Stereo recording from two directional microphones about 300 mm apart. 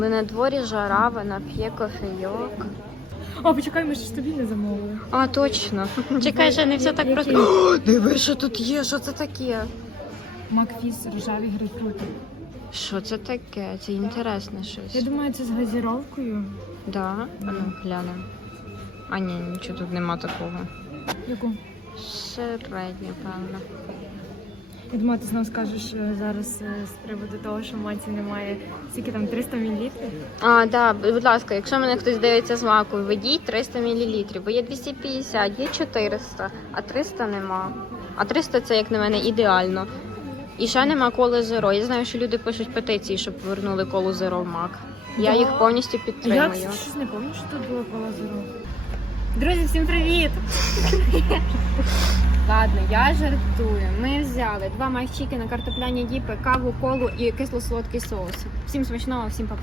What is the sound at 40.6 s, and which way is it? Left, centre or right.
Speech, centre.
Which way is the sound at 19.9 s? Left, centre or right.
Centre.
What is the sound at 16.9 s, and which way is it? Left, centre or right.
Speech, centre.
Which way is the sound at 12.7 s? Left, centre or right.
Centre.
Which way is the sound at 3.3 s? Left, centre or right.
Centre.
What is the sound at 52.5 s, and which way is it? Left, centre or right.
Speech, centre.